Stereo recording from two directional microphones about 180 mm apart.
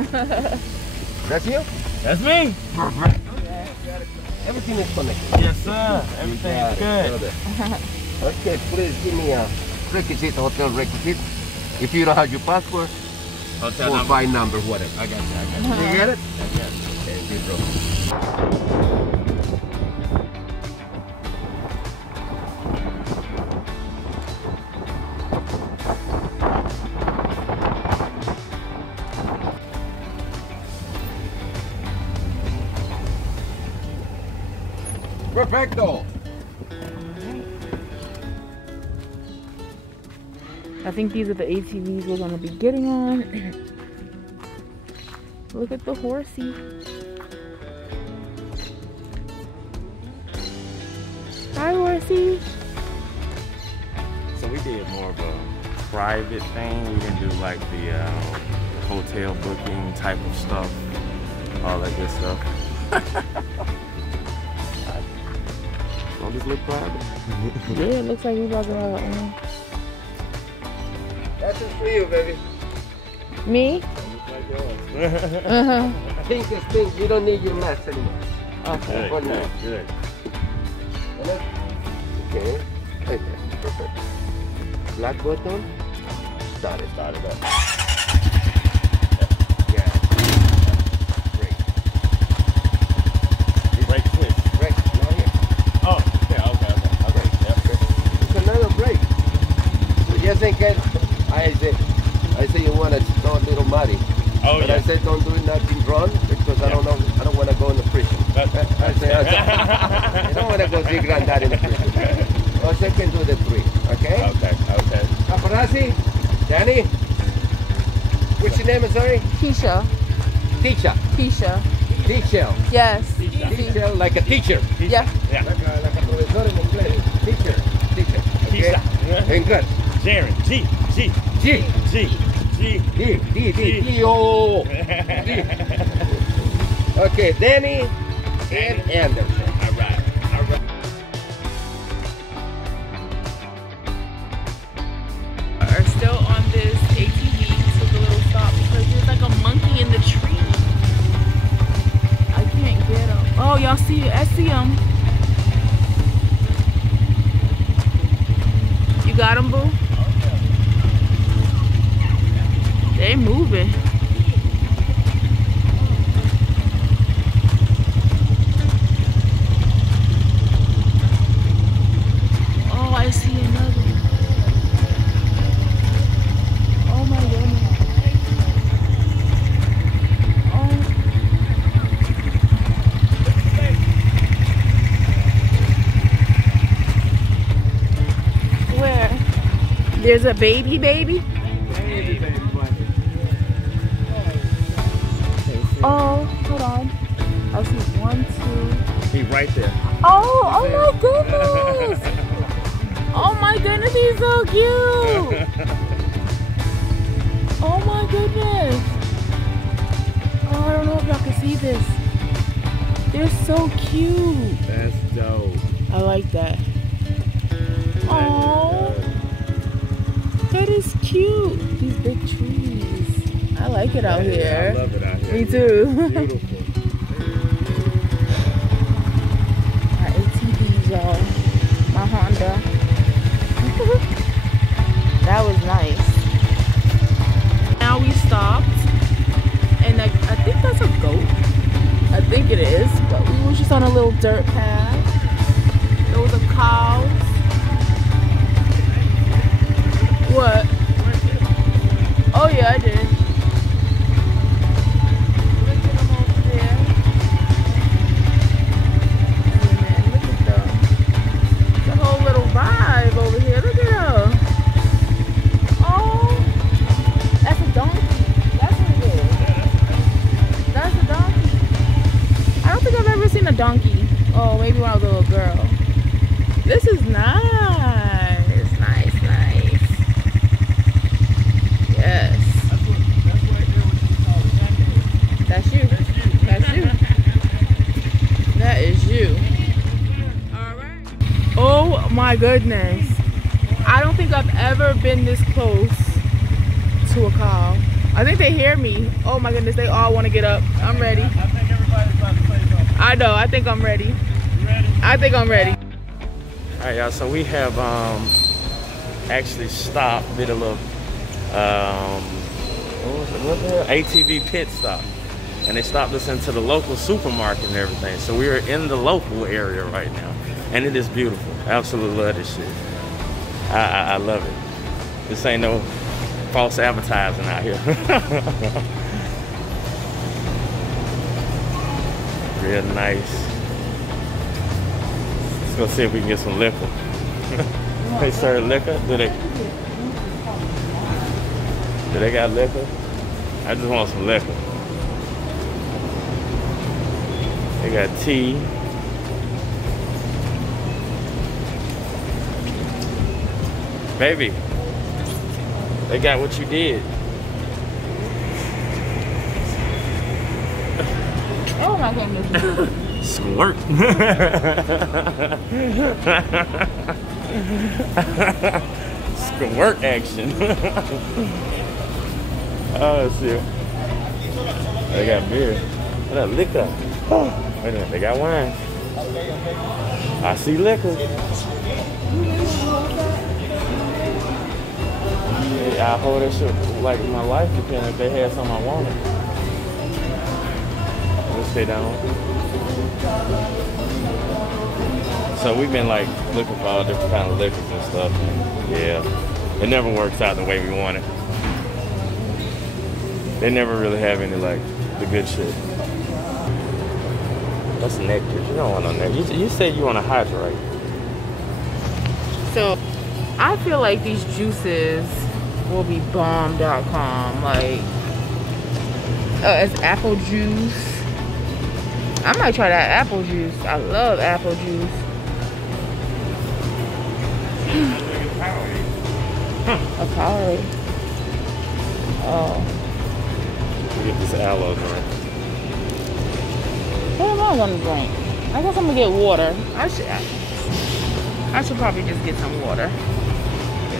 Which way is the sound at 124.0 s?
35° right (ahead or behind).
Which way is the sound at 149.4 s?
5° right (ahead or behind).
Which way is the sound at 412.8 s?
Centre (ahead or behind).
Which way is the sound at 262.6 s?
10° left (ahead or behind).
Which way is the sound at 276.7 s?
30° left (ahead or behind).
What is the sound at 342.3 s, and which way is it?
Speech, 5° right (ahead or behind).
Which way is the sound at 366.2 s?
5° right (ahead or behind).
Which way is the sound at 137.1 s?
50° right (ahead or behind).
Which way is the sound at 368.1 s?
5° right (ahead or behind).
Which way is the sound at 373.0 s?
5° right (ahead or behind).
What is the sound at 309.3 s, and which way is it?
Speech, centre (ahead or behind).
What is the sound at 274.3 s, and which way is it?
Boat, 15° left (ahead or behind).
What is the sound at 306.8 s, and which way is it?
Speech, centre (ahead or behind).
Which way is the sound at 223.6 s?
20° right (ahead or behind).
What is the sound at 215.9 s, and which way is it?
Music, 40° right (ahead or behind).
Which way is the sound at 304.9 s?
5° left (ahead or behind).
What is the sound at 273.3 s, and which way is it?
Vehicle, 20° left (ahead or behind).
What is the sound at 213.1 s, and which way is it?
Speech, 15° right (ahead or behind).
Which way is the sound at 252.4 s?
Centre (ahead or behind).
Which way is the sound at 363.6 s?
15° right (ahead or behind).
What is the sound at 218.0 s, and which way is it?
Speech, 45° right (ahead or behind).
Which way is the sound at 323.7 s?
Centre (ahead or behind).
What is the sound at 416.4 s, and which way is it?
Speech, centre (ahead or behind).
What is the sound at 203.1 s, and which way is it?
Speech, 25° right (ahead or behind).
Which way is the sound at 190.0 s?
15° right (ahead or behind).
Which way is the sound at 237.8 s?
Centre (ahead or behind).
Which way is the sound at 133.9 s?
25° right (ahead or behind).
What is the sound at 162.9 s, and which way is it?
Vehicle, 10° right (ahead or behind).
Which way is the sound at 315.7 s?
5° left (ahead or behind).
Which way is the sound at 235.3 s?
10° left (ahead or behind).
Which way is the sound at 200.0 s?
10° right (ahead or behind).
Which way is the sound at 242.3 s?
15° right (ahead or behind).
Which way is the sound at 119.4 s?
20° left (ahead or behind).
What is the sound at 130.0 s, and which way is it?
Speech, 50° left (ahead or behind).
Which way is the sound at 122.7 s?
15° left (ahead or behind).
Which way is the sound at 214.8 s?
50° left (ahead or behind).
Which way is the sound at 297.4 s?
20° right (ahead or behind).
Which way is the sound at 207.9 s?
25° right (ahead or behind).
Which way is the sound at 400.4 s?
Centre (ahead or behind).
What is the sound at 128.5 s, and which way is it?
Speech, 55° left (ahead or behind).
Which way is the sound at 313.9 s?
Centre (ahead or behind).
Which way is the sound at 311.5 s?
Centre (ahead or behind).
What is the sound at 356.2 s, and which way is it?
Speech, centre (ahead or behind).